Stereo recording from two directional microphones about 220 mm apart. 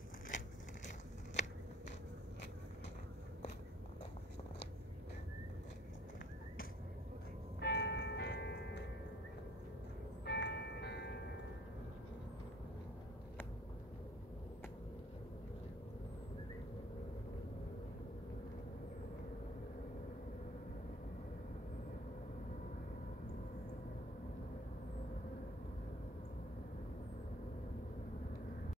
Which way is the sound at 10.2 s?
50° left (ahead or behind).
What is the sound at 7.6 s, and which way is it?
Church bell, 50° left (ahead or behind).